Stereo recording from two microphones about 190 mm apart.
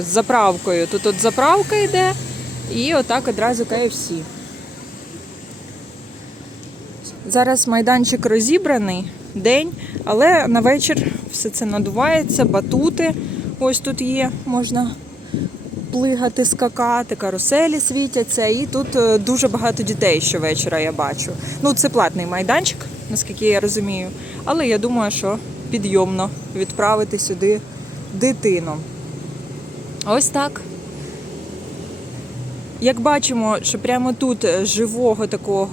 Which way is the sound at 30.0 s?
5° right (ahead or behind).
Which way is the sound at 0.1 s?
5° right (ahead or behind).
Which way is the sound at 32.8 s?
10° right (ahead or behind).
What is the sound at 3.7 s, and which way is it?
Speech, 25° right (ahead or behind).